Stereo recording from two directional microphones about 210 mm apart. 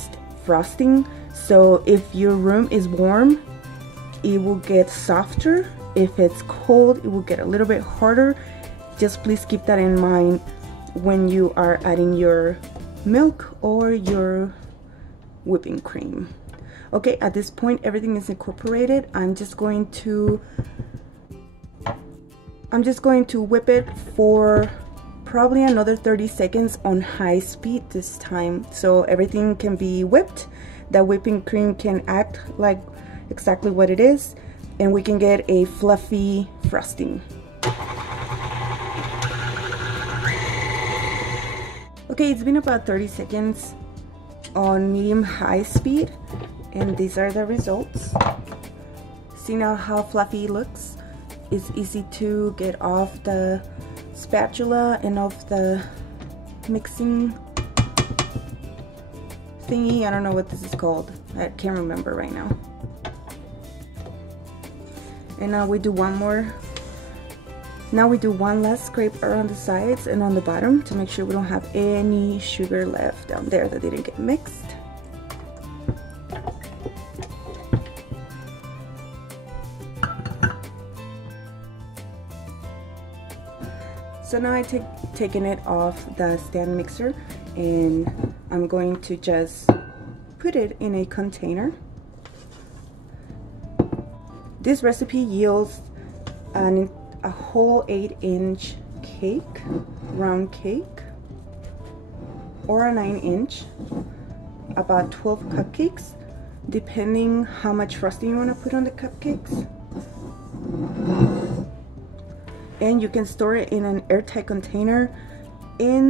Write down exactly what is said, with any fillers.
frosting, so if your room is warm, it will get softer. If it's cold, it will get a little bit harder. Just please keep that in mind when you are adding your milk or your whipping cream. Okay, at this point everything is incorporated. I'm just going to I'm just going to whip it for probably another thirty seconds on high speed this time, so everything can be whipped. That whipping cream can act like exactly what it is, and we can get a fluffy frosting. Okay, it's been about thirty seconds on medium high speed, and these are the results. See now how fluffy it looks? It's easy to get off the spatula and off the mixing thingy. I don't know what this is called. I can't remember right now. And now we do one more. Now we do one last scrape around the sides and on the bottom to make sure we don't have any sugar left down there that didn't get mixed. So now I take taking it off the stand mixer, and I'm going to just put it in a container. This recipe yields an, a whole eight inch cake, round cake, or a nine inch, about twelve cupcakes, depending how much frosting you want to put on the cupcakes. And you can store it in an airtight container in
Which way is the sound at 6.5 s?
60° right (ahead or behind).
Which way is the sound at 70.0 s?
55° right (ahead or behind).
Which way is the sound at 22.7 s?
50° right (ahead or behind).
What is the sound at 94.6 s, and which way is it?
A woman's voice, 55° right (ahead or behind).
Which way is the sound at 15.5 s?
50° right (ahead or behind).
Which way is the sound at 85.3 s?
50° right (ahead or behind).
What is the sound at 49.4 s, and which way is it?
A woman's voice, 45° right (ahead or behind).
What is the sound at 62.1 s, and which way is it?
Speech, 65° right (ahead or behind).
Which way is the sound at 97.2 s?
55° right (ahead or behind).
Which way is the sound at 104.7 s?
55° right (ahead or behind).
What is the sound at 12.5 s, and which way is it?
Music, centre (ahead or behind).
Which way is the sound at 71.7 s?
50° right (ahead or behind).